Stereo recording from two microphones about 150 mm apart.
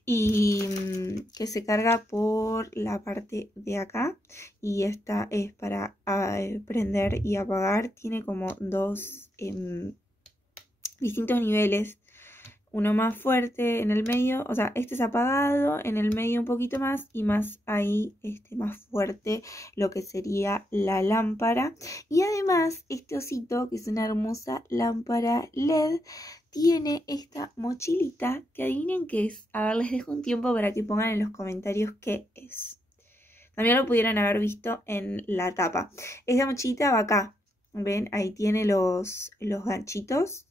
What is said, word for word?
y que se carga por la parte de acá, y esta es para uh, prender y apagar. Tiene como dos eh, distintos niveles, uno más fuerte en el medio, o sea, este es apagado, en el medio un poquito más y más ahí, este más fuerte, lo que sería la lámpara. Y además este osito, que es una hermosa lámpara L E D, tiene esta mochilita que adivinen qué es. A ver, les dejo un tiempo para que pongan en los comentarios qué es. También lo pudieron haber visto en la tapa. Esta mochilita va acá, ven, ahí tiene los, los ganchitos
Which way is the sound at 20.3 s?
20° left (ahead or behind).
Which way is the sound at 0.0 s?
15° left (ahead or behind).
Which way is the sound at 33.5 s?
15° left (ahead or behind).